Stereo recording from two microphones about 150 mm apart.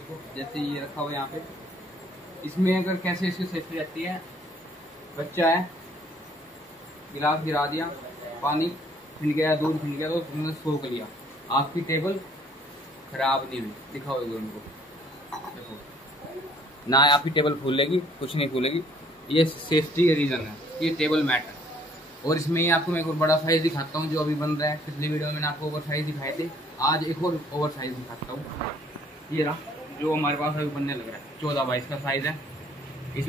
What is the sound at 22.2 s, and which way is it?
A man's voice, 20° left (ahead or behind).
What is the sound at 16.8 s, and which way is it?
A man's voice, 30° left (ahead or behind).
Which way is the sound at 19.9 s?
15° left (ahead or behind).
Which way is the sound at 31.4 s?
25° left (ahead or behind).